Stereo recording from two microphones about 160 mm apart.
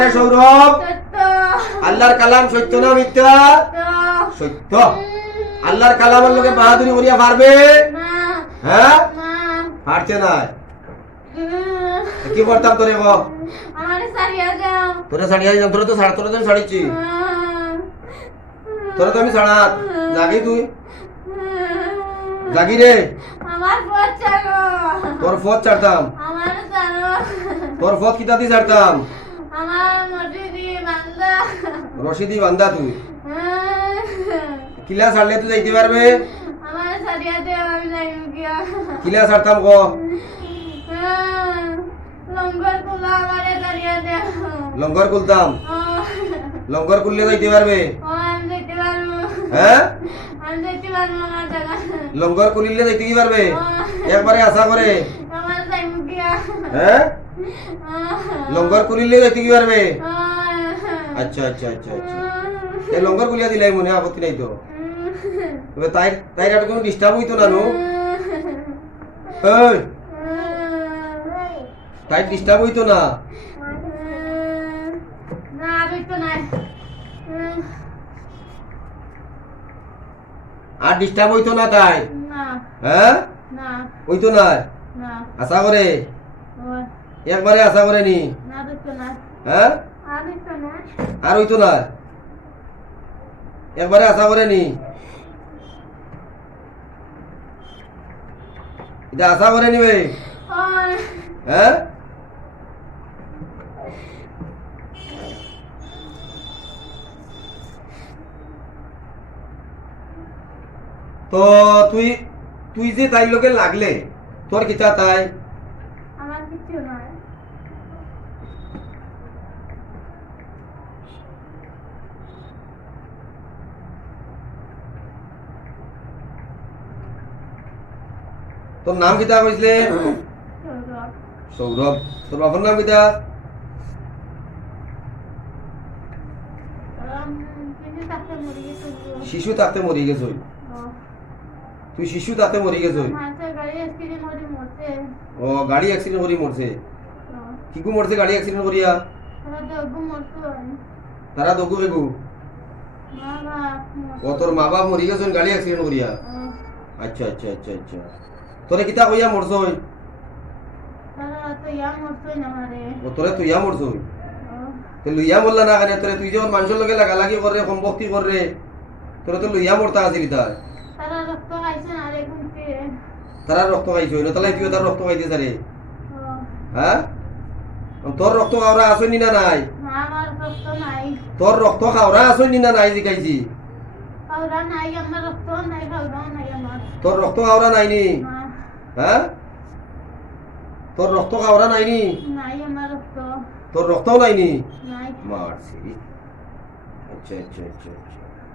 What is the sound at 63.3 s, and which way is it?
A man's voice, 50° left (ahead or behind).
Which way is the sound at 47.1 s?
45° left (ahead or behind).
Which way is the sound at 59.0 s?
40° left (ahead or behind).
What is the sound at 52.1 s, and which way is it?
A man's voice, 45° left (ahead or behind).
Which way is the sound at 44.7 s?
45° left (ahead or behind).